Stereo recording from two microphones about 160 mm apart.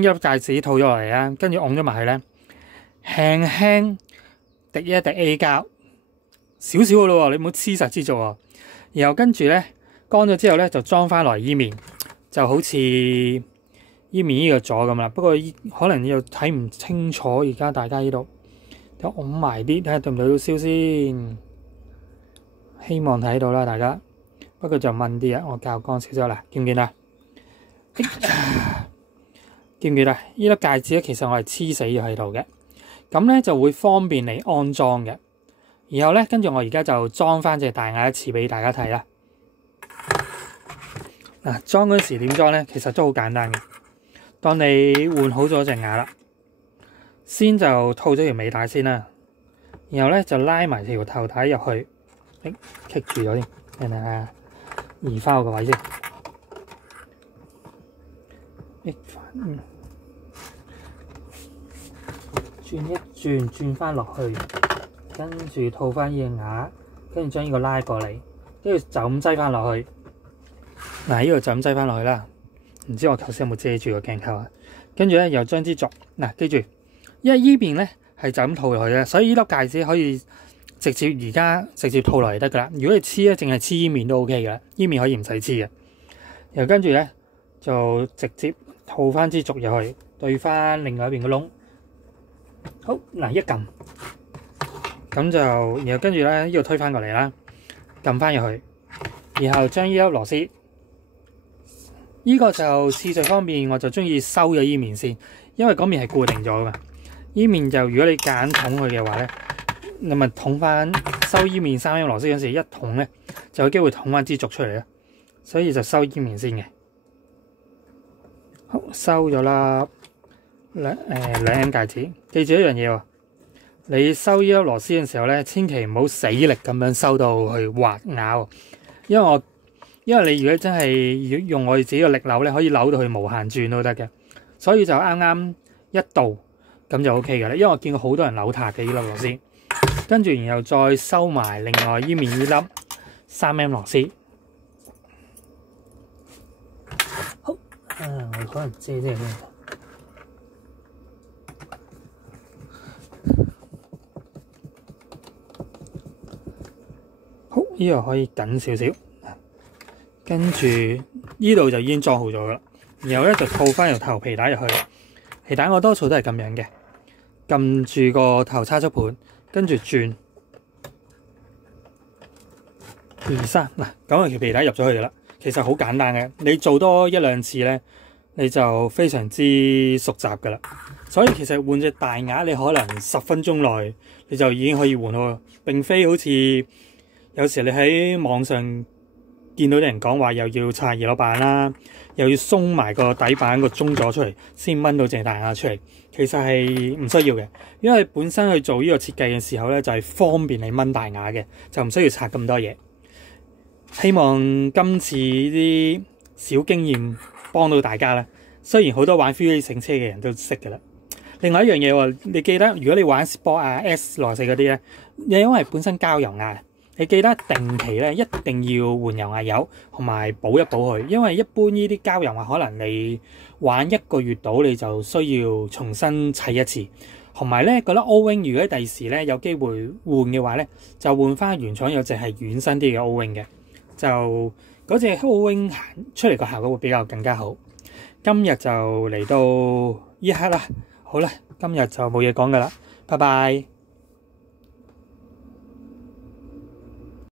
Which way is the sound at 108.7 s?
55° right (ahead or behind).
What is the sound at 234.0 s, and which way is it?
Speech, 60° right (ahead or behind).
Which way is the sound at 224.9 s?
40° right (ahead or behind).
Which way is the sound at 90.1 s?
55° right (ahead or behind).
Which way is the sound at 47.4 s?
60° right (ahead or behind).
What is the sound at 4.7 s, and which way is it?
Speech, 50° right (ahead or behind).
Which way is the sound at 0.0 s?
60° right (ahead or behind).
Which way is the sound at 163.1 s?
60° right (ahead or behind).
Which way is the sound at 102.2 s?
70° right (ahead or behind).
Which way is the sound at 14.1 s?
45° right (ahead or behind).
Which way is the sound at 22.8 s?
35° right (ahead or behind).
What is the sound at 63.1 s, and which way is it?
Speech, 30° right (ahead or behind).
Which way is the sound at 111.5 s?
60° right (ahead or behind).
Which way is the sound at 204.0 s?
50° right (ahead or behind).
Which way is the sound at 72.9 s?
60° right (ahead or behind).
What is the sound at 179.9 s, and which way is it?
Speech, 45° right (ahead or behind).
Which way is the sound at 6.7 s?
60° right (ahead or behind).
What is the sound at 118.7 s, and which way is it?
Speech, 60° right (ahead or behind).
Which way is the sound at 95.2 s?
65° right (ahead or behind).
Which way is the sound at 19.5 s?
40° right (ahead or behind).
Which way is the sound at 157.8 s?
50° right (ahead or behind).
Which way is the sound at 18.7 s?
40° right (ahead or behind).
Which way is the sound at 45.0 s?
55° right (ahead or behind).